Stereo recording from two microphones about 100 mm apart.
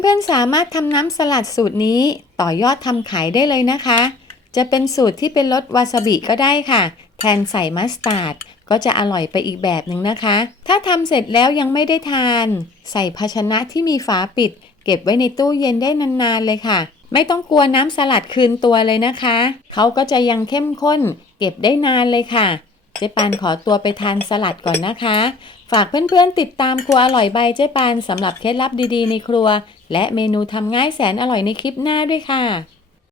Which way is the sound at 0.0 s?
40° left (ahead or behind).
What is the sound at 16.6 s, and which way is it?
Speech, 45° left (ahead or behind).